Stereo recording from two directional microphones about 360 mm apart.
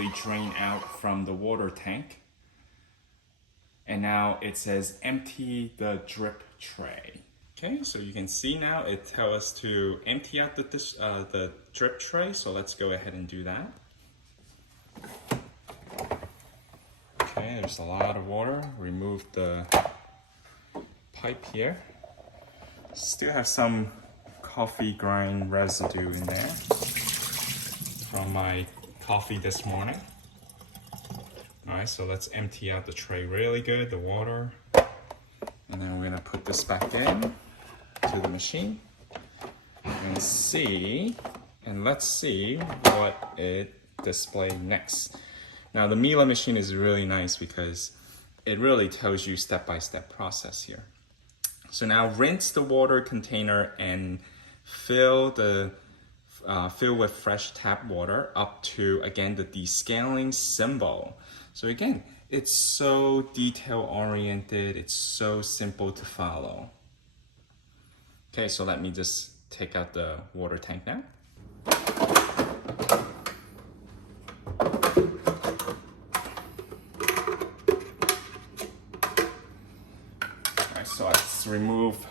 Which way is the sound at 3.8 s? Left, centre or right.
Left.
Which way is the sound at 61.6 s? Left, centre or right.
Centre.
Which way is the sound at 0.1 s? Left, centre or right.
Left.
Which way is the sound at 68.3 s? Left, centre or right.
Centre.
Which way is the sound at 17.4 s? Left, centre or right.
Centre.